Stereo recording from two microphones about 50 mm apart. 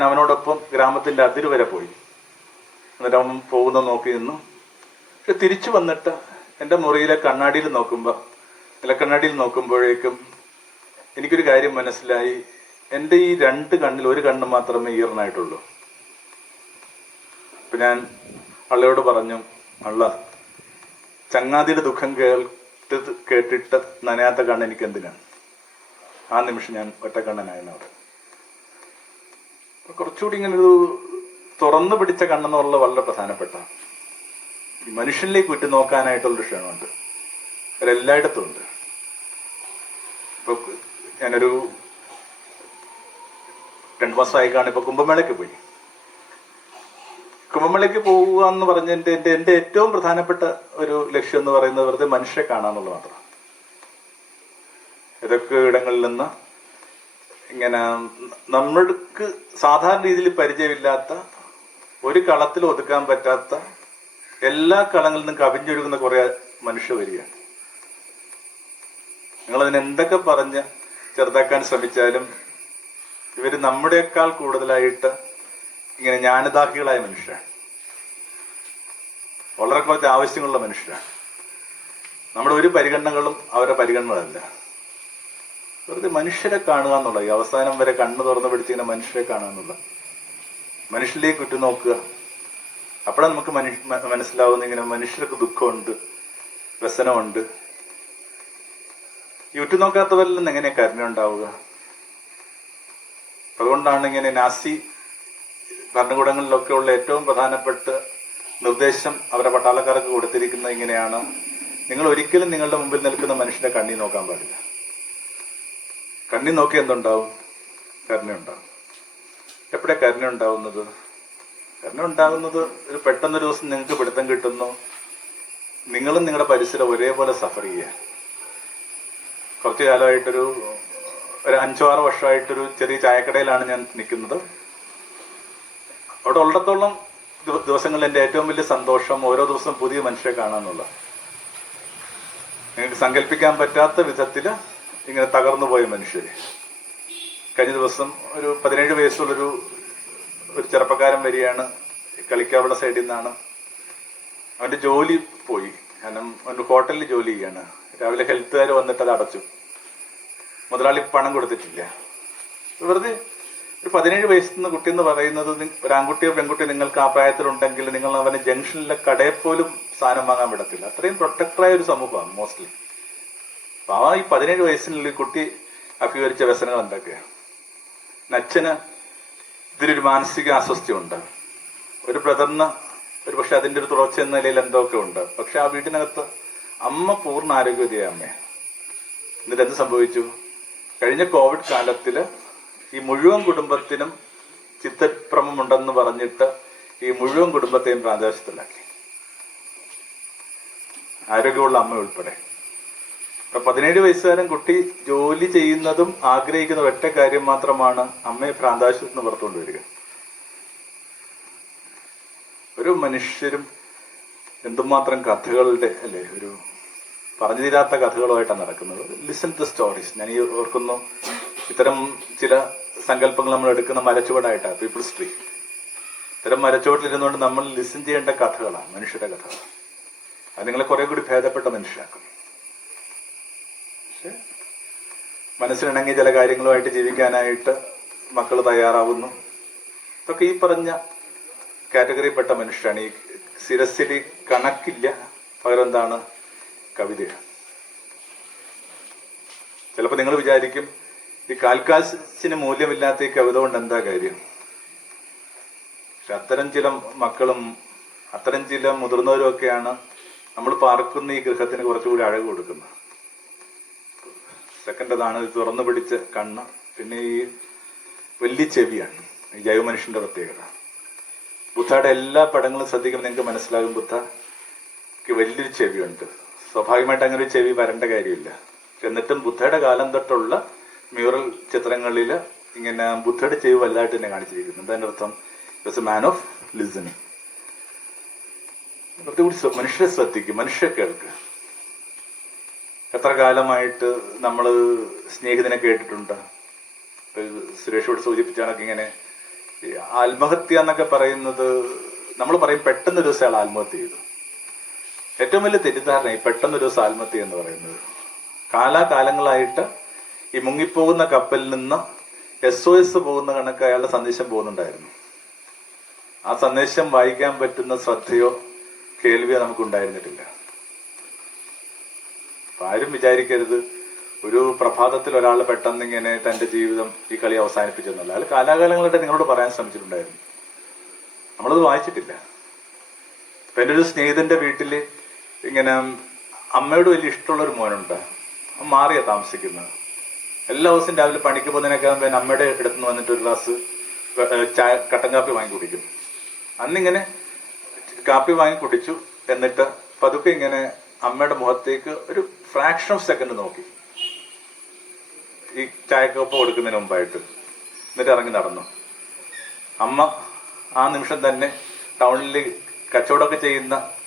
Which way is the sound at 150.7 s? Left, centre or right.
Centre.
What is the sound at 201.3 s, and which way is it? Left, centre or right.
A man's voice, centre.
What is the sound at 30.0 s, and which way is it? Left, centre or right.
A man's voice, centre.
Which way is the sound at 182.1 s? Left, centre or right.
Centre.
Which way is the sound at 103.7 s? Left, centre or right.
Centre.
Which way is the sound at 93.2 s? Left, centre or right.
Centre.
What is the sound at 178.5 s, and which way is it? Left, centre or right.
A man's voice, centre.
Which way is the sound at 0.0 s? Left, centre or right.
Centre.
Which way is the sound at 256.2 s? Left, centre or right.
Centre.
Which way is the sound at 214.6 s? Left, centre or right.
Centre.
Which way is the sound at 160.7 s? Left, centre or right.
Centre.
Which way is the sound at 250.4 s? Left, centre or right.
Centre.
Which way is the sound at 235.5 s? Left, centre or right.
Centre.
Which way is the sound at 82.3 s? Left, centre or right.
Centre.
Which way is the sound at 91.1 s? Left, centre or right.
Centre.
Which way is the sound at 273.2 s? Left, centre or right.
Centre.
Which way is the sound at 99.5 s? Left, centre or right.
Centre.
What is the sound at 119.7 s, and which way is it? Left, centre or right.
A man's voice, centre.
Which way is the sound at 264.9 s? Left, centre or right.
Centre.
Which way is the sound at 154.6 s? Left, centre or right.
Centre.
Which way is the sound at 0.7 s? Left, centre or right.
Centre.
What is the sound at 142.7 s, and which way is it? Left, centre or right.
Speech, centre.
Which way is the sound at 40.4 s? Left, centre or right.
Centre.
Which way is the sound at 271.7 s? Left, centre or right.
Centre.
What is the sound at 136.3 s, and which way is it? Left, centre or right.
A man's voice, centre.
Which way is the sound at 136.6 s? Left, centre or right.
Centre.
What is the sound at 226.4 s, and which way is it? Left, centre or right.
A man's voice, centre.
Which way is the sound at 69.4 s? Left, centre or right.
Centre.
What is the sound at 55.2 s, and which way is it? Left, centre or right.
A man's voice, centre.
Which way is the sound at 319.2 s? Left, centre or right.
Centre.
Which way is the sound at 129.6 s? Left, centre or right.
Centre.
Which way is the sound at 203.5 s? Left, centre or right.
Centre.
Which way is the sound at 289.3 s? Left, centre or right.
Centre.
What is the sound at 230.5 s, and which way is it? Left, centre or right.
A man's voice, centre.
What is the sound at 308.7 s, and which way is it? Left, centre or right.
A man's voice, centre.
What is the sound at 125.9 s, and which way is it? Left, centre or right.
A man's voice, centre.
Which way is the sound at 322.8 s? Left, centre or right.
Centre.